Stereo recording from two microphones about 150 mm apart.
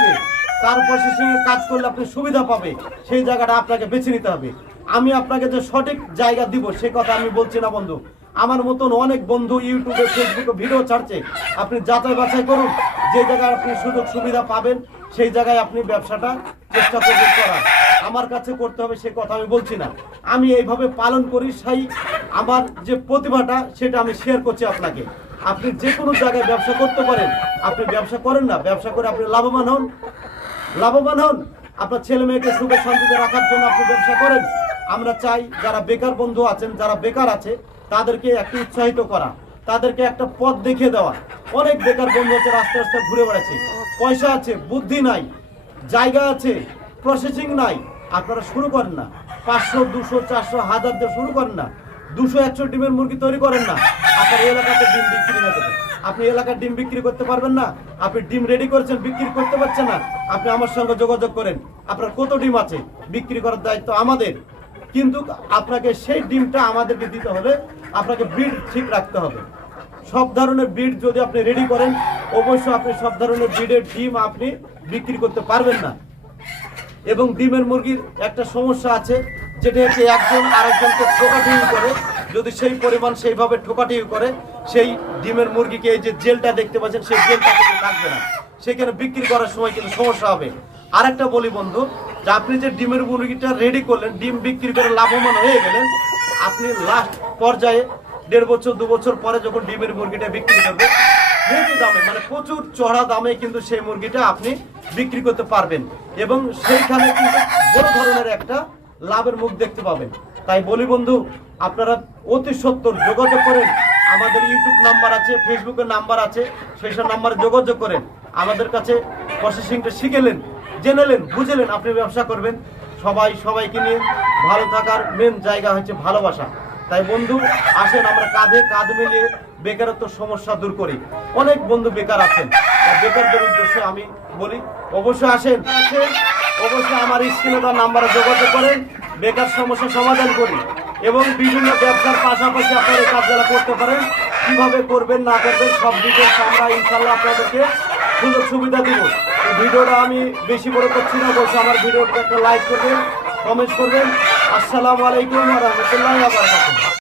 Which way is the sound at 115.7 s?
5° left (ahead or behind).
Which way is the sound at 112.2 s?
10° left (ahead or behind).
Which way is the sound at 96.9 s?
5° right (ahead or behind).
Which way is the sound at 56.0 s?
40° left (ahead or behind).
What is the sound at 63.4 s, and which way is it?
A man's voice, 40° left (ahead or behind).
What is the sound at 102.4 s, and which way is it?
A man's voice, 5° right (ahead or behind).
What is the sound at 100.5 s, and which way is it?
Chicken, 90° right.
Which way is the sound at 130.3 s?
5° left (ahead or behind).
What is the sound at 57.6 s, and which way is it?
A man's voice, 40° left (ahead or behind).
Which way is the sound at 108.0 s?
5° left (ahead or behind).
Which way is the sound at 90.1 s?
Centre (ahead or behind).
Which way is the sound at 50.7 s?
40° left (ahead or behind).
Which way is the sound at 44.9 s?
40° left (ahead or behind).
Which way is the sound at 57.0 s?
25° left (ahead or behind).